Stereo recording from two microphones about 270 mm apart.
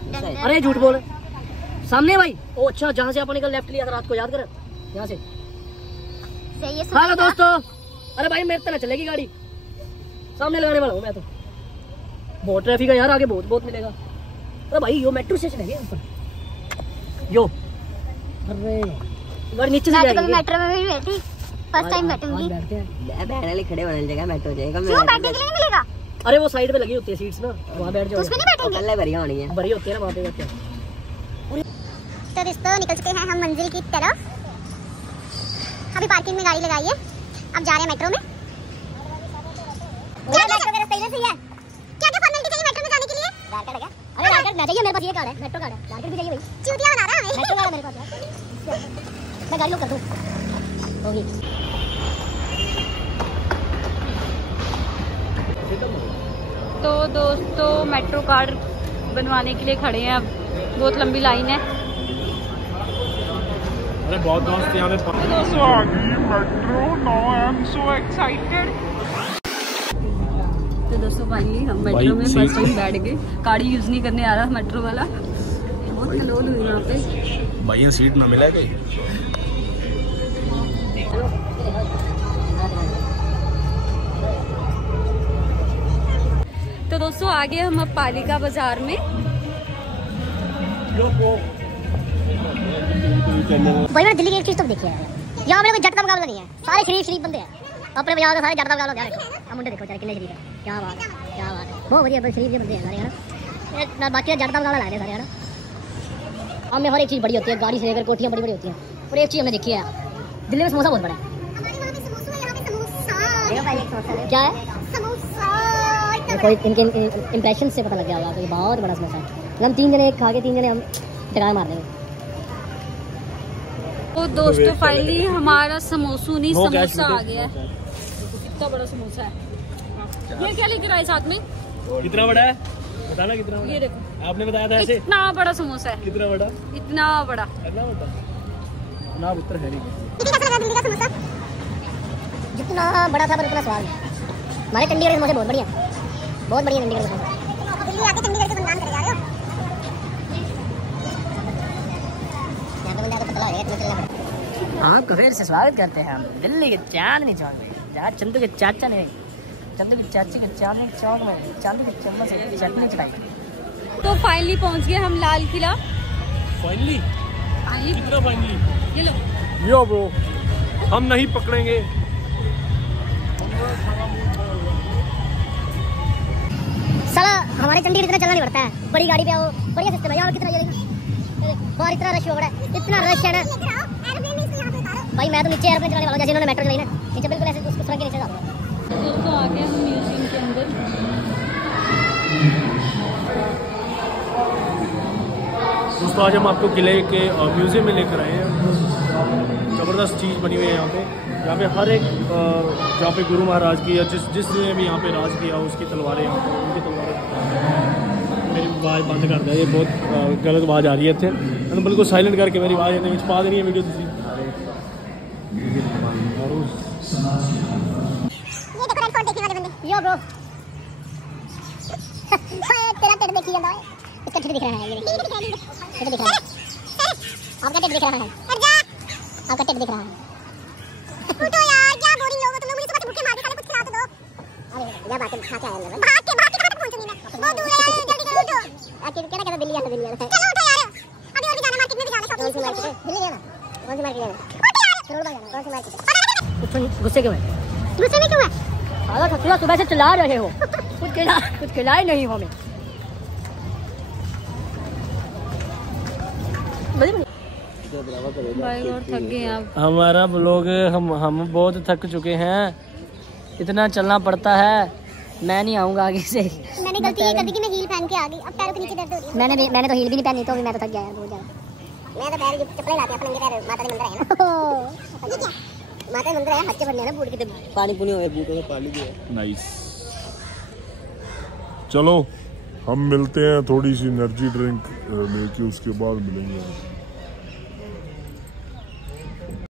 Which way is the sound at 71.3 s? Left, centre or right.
Centre.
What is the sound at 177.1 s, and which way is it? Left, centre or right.
Speech, centre.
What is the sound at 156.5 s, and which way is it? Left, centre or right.
A woman's voice, centre.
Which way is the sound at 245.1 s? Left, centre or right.
Centre.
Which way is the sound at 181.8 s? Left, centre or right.
Centre.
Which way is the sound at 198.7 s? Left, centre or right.
Centre.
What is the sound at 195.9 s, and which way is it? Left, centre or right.
A man's voice, centre.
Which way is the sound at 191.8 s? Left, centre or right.
Centre.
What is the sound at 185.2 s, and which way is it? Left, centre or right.
A man's voice, centre.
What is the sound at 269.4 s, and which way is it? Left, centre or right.
A woman's voice, centre.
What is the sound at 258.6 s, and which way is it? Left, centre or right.
Speech, centre.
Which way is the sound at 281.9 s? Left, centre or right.
Centre.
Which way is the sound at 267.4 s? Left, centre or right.
Centre.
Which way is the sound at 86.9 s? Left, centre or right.
Centre.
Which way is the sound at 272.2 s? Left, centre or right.
Centre.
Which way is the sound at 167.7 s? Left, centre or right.
Left.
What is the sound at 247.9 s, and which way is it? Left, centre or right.
Speech, centre.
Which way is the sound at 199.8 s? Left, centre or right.
Centre.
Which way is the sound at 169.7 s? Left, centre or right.
Centre.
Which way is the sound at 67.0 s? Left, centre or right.
Centre.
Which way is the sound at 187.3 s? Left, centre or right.
Centre.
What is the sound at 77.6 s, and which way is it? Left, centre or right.
A man's voice, right.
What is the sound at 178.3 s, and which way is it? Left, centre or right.
Speech, centre.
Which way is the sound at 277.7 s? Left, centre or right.
Left.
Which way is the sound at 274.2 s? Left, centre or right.
Centre.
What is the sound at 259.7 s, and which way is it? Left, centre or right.
Speech, centre.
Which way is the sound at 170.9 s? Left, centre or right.
Centre.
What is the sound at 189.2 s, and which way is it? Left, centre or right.
Speech, centre.